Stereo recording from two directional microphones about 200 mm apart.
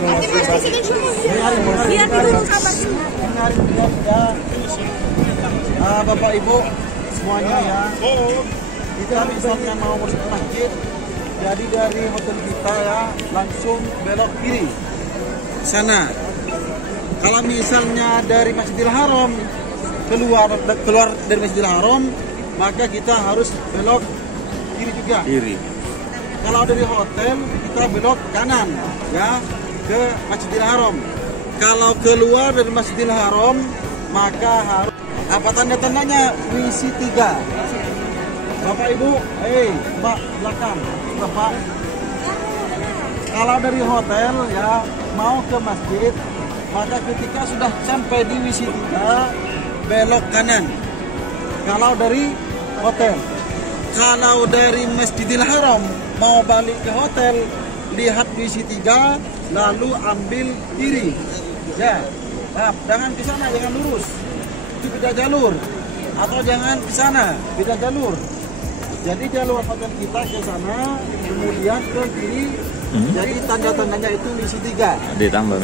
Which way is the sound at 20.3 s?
45° left (ahead or behind).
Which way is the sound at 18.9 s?
60° left (ahead or behind).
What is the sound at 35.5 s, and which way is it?
Speech, 40° left (ahead or behind).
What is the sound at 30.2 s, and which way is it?
Speech, 65° left (ahead or behind).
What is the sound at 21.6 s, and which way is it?
Speech, 60° left (ahead or behind).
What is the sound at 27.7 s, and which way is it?
Speech, 60° left (ahead or behind).